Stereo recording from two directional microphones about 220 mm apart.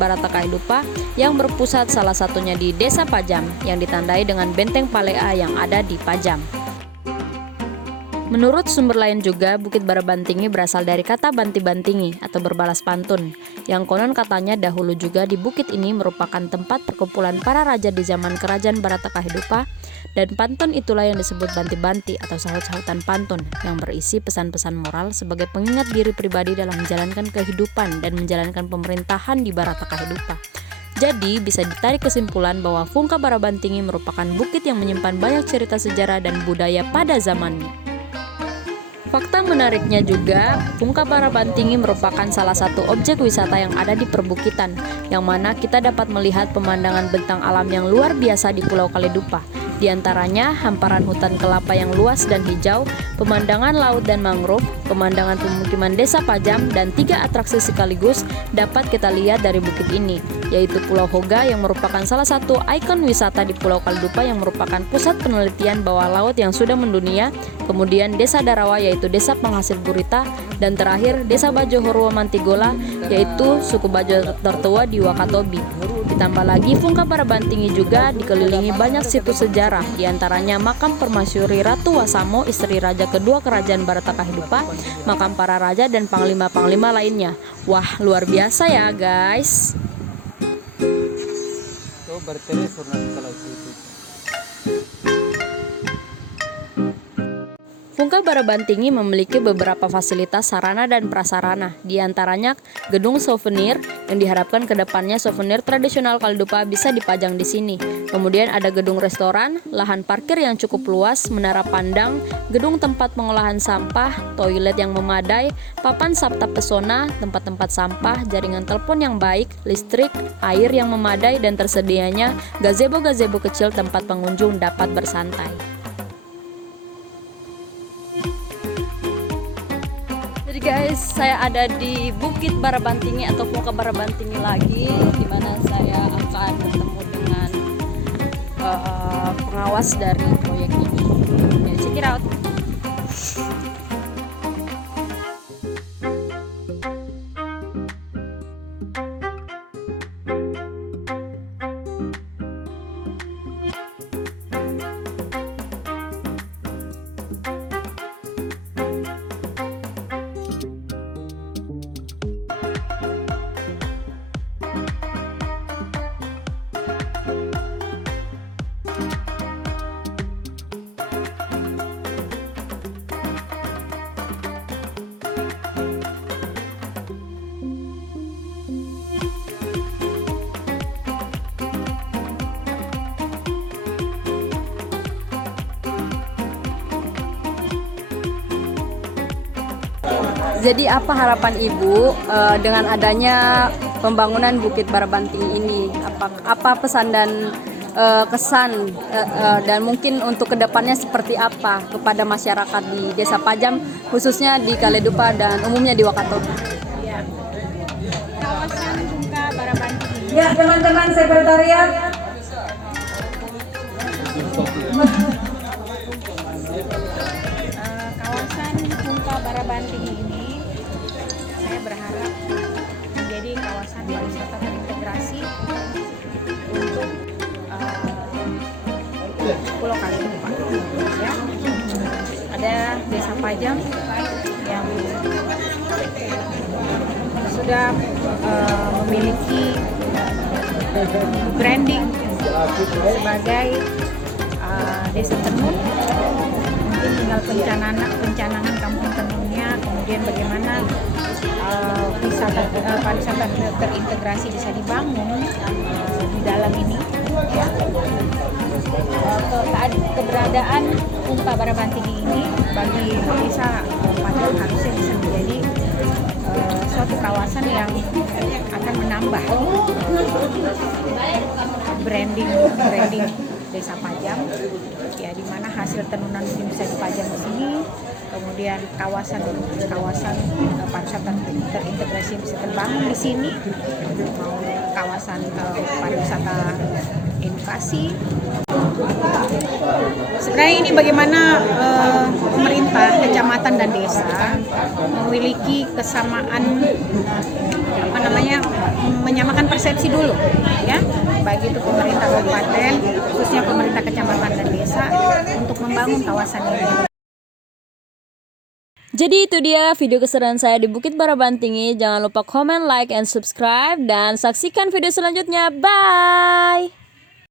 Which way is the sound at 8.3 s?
50° right (ahead or behind).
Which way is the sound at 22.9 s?
50° right (ahead or behind).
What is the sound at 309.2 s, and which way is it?
A woman's voice, 25° right (ahead or behind).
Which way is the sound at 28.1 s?
50° right (ahead or behind).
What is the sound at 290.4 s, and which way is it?
A woman's voice, centre (ahead or behind).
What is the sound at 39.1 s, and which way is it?
Speech, 50° right (ahead or behind).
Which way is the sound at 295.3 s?
Centre (ahead or behind).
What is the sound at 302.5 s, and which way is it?
A woman's voice, 5° right (ahead or behind).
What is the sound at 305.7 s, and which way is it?
A woman's voice, 5° right (ahead or behind).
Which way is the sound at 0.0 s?
45° right (ahead or behind).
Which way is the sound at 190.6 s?
15° right (ahead or behind).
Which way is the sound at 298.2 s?
Centre (ahead or behind).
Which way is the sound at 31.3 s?
50° right (ahead or behind).